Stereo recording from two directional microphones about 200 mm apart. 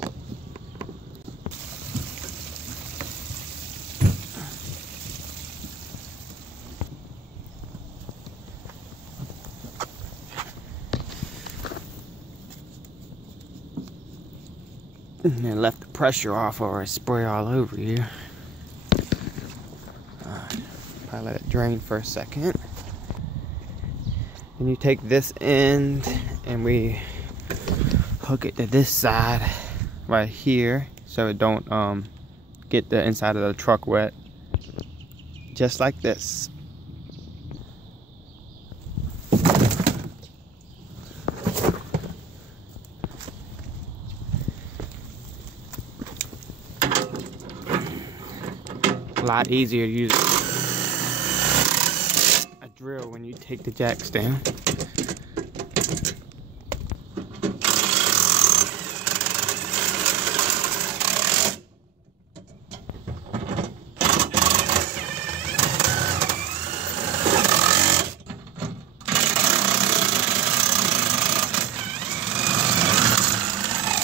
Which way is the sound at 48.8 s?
35° right (ahead or behind).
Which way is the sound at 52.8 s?
5° right (ahead or behind).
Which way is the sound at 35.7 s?
5° right (ahead or behind).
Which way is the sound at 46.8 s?
35° right (ahead or behind).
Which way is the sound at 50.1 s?
30° right (ahead or behind).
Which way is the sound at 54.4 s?
50° right (ahead or behind).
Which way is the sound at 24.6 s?
10° right (ahead or behind).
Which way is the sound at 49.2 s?
20° right (ahead or behind).